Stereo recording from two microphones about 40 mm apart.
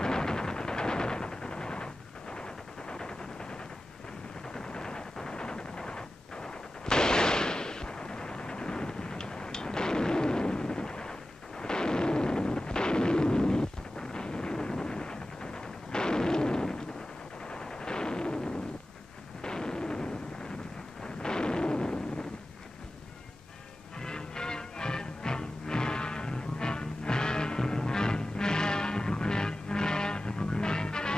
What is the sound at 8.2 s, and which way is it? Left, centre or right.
Thunder, left.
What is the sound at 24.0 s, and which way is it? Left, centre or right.
Music, centre.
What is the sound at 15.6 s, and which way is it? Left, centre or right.
Gunshot, centre.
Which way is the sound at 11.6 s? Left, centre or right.
Centre.